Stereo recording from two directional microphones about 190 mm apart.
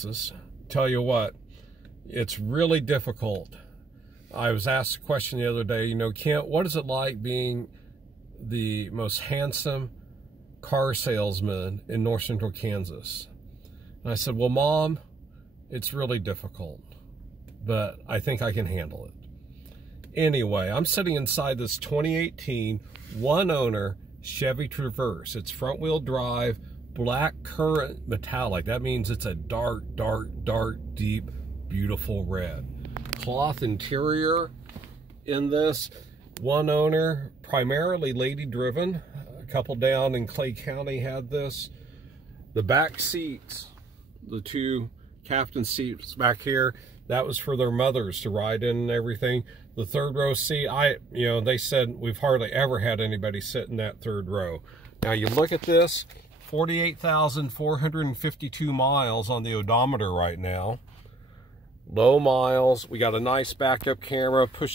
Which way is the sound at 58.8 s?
20° left (ahead or behind).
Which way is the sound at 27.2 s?
10° right (ahead or behind).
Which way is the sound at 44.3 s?
30° right (ahead or behind).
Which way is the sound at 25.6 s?
Centre (ahead or behind).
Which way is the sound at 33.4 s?
25° right (ahead or behind).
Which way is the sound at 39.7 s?
15° right (ahead or behind).